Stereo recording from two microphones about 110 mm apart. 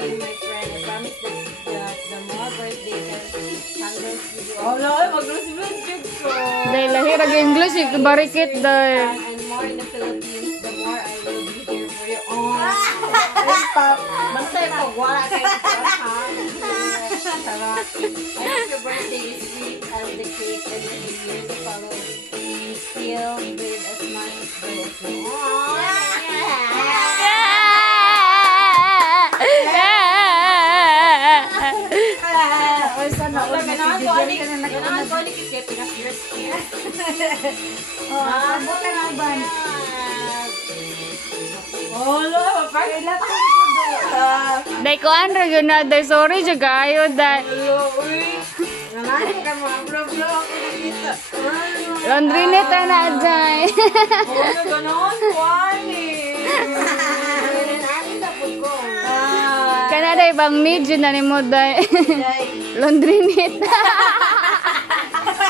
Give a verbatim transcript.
birthday, my friend. I promise that the, the more birthdays and candles you do. Oh, no, mag-English jud ko. Dahil lahir nag-English, barikit dahil. And more in the Philippines, the more I will be here for you. Oh, basta yung wala kayo ha. Sarap. I hope your birthday is sweet as the cake and that you really follow. Still with as much as good as you. Oh, ganahan ko ulit kasi pinas-years niya. Oh, abot na nga ba? Oh, lo, mapagilap ko dito. Day ko an yun na, day sorry siya kayo, day. Uy, nanahin ka mga vlog-vlog ako nakita. Laundry neta na, day. Oh, ganahan ko ani. Nanahin na po ko. Kana day, bang need yun na ni mo, day. Laundry neta.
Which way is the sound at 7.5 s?
Centre (ahead or behind).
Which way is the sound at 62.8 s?
5° right (ahead or behind).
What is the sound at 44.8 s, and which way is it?
A woman's voice, 5° right (ahead or behind).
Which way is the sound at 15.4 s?
20° right (ahead or behind).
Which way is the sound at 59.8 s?
10° right (ahead or behind).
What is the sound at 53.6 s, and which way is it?
A woman's voice, 10° right (ahead or behind).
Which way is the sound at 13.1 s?
20° right (ahead or behind).